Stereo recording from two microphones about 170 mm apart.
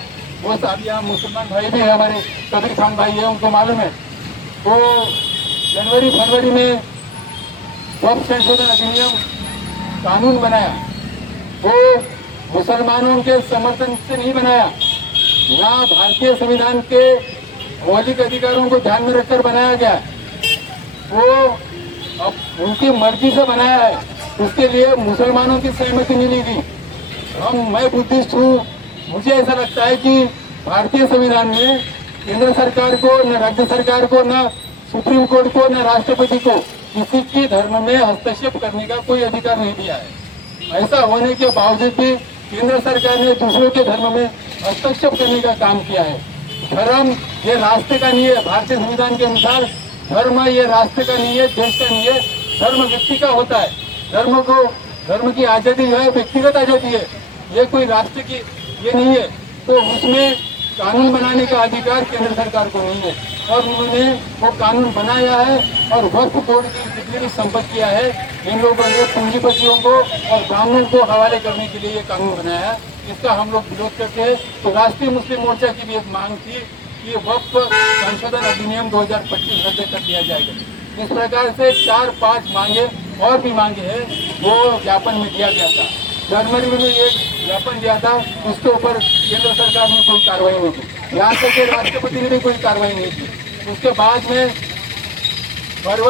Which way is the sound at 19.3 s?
60° left (ahead or behind).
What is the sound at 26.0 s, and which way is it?
Speech, 60° left (ahead or behind).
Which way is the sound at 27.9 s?
60° left (ahead or behind).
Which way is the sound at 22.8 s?
60° left (ahead or behind).